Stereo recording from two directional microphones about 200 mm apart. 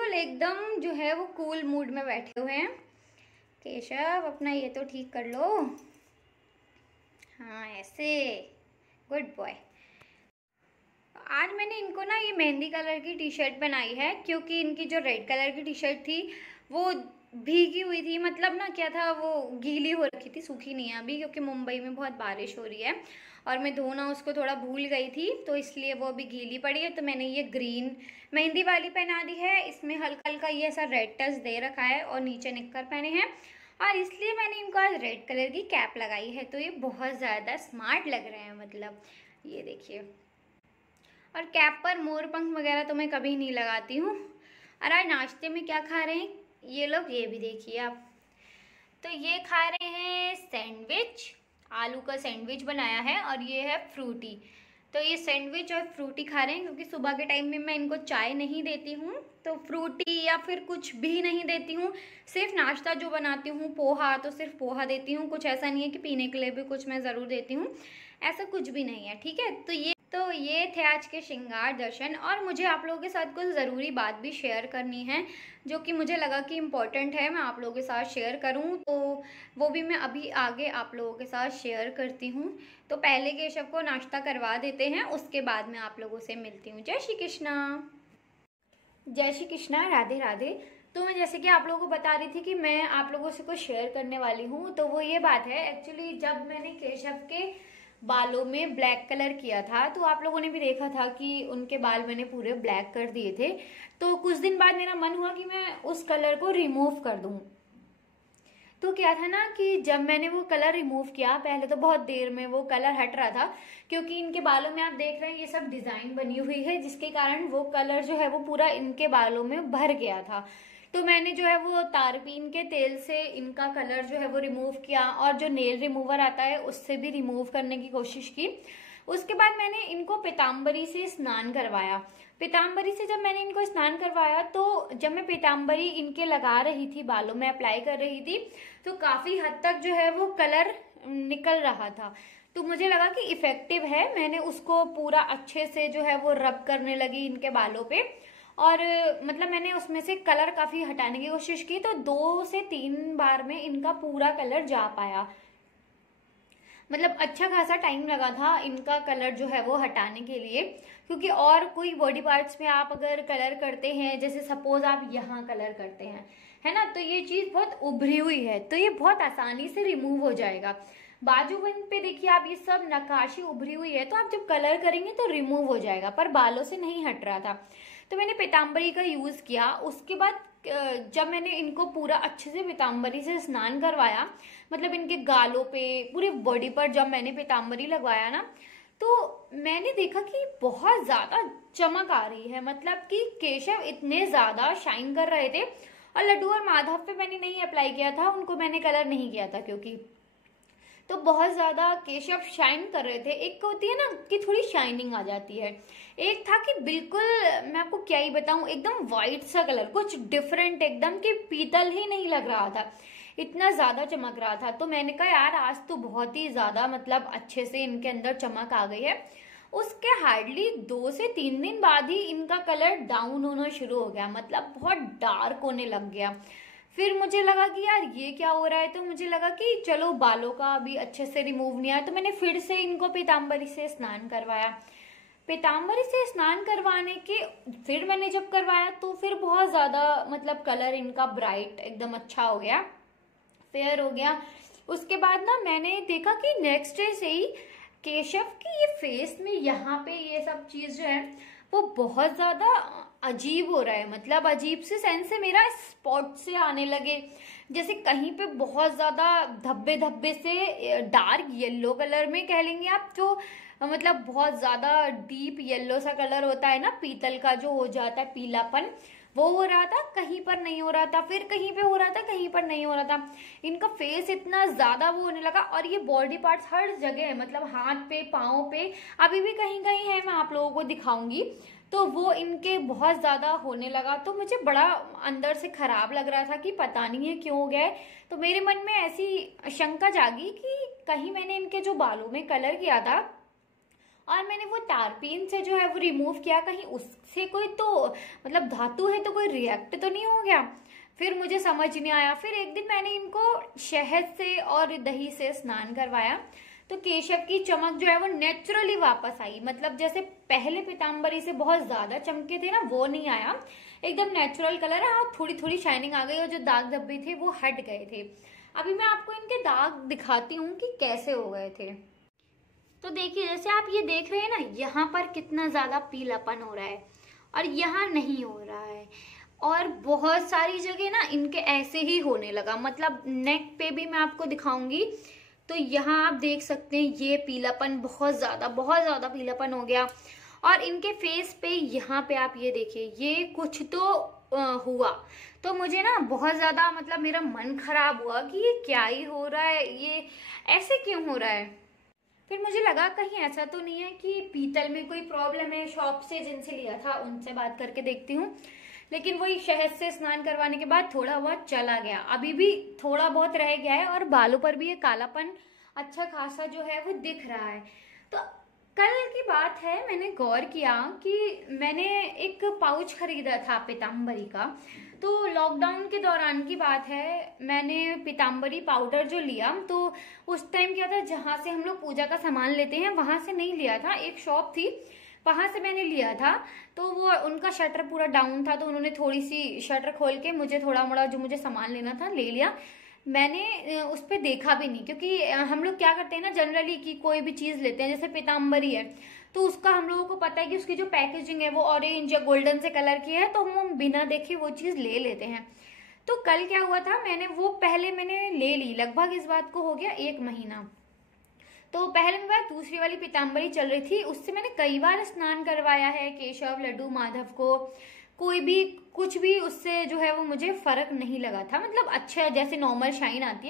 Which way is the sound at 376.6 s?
45° left (ahead or behind).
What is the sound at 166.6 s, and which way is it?
A woman's voice, 55° left (ahead or behind).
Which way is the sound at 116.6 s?
35° left (ahead or behind).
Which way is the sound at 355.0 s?
35° left (ahead or behind).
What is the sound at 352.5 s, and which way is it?
A woman's voice, 35° left (ahead or behind).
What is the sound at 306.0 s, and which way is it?
A woman's voice, 35° left (ahead or behind).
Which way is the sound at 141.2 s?
35° left (ahead or behind).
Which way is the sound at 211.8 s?
25° left (ahead or behind).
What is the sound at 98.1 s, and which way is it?
A woman's voice, 30° left (ahead or behind).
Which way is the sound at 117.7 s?
25° left (ahead or behind).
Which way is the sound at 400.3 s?
50° left (ahead or behind).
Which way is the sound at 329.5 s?
Centre (ahead or behind).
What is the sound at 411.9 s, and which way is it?
A woman's voice, 40° left (ahead or behind).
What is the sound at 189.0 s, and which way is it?
A child's voice, 40° left (ahead or behind).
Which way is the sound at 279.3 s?
35° left (ahead or behind).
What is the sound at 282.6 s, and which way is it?
A woman's voice, 35° left (ahead or behind).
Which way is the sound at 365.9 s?
20° left (ahead or behind).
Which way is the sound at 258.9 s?
35° left (ahead or behind).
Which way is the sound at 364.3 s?
50° left (ahead or behind).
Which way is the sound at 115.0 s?
55° left (ahead or behind).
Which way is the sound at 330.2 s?
Centre (ahead or behind).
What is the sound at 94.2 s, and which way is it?
A woman's voice, 30° left (ahead or behind).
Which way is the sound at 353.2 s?
60° left (ahead or behind).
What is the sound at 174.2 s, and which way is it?
A woman's voice, 35° left (ahead or behind).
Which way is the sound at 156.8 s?
40° left (ahead or behind).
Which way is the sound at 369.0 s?
55° left (ahead or behind).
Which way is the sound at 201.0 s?
35° left (ahead or behind).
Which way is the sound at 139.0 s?
50° left (ahead or behind).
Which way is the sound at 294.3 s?
35° left (ahead or behind).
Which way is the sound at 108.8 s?
40° left (ahead or behind).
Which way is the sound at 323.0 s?
5° left (ahead or behind).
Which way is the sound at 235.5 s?
35° left (ahead or behind).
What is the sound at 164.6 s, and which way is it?
Speech, 60° left (ahead or behind).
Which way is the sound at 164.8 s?
55° left (ahead or behind).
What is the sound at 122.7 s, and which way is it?
A woman's voice, 45° left (ahead or behind).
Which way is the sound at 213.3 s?
35° left (ahead or behind).